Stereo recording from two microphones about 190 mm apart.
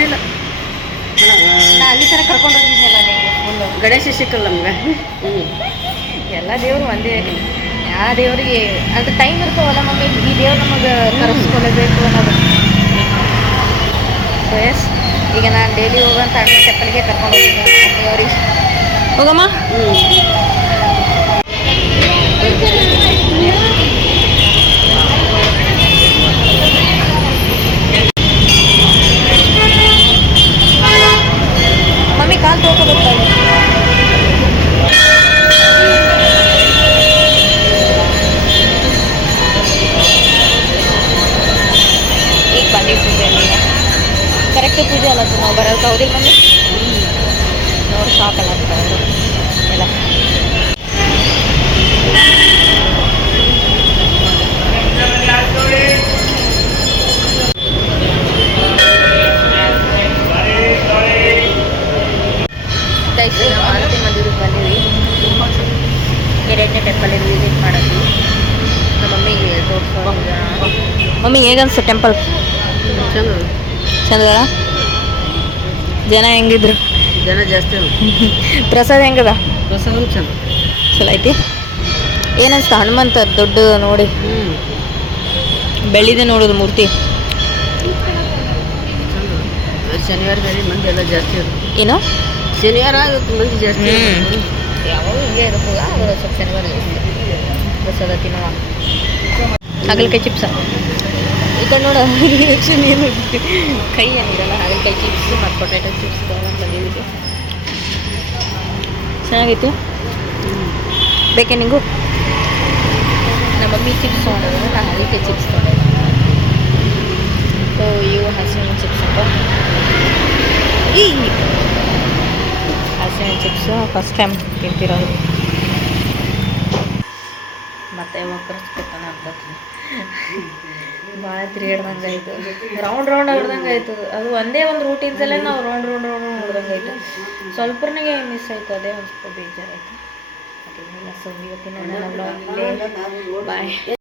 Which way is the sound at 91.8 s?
20° left (ahead or behind).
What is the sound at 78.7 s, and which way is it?
A woman's voice, 15° left (ahead or behind).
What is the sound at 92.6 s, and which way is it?
Speech, 15° right (ahead or behind).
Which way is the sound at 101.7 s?
20° right (ahead or behind).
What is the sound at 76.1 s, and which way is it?
Speech, 30° left (ahead or behind).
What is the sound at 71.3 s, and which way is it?
Speech, 15° right (ahead or behind).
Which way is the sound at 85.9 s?
35° left (ahead or behind).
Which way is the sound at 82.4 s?
20° left (ahead or behind).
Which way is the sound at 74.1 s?
30° left (ahead or behind).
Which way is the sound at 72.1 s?
15° left (ahead or behind).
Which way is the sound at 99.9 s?
5° right (ahead or behind).